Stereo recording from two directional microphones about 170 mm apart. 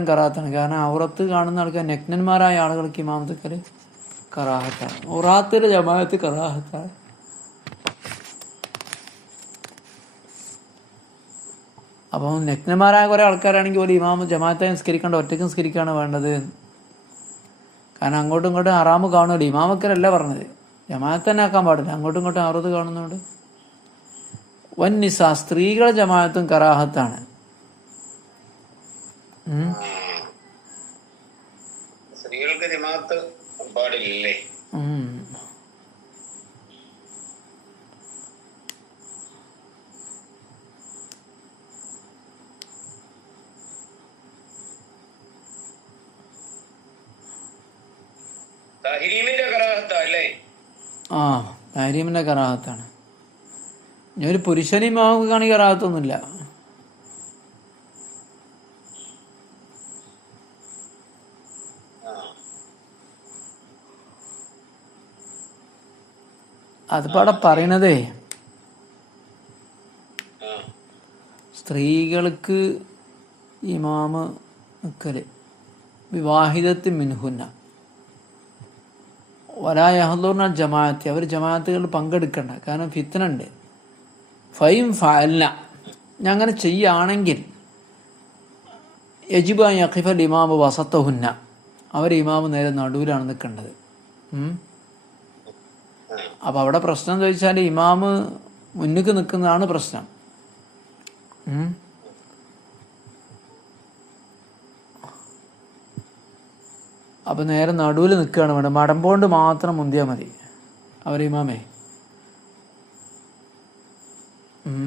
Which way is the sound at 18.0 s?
35° left (ahead or behind).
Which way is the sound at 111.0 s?
35° left (ahead or behind).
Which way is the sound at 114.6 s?
30° left (ahead or behind).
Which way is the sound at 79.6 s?
30° left (ahead or behind).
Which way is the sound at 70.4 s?
80° right.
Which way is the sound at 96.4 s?
35° left (ahead or behind).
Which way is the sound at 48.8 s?
85° right.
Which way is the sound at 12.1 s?
25° left (ahead or behind).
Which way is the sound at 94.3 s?
30° left (ahead or behind).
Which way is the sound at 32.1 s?
90° right.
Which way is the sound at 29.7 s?
90° right.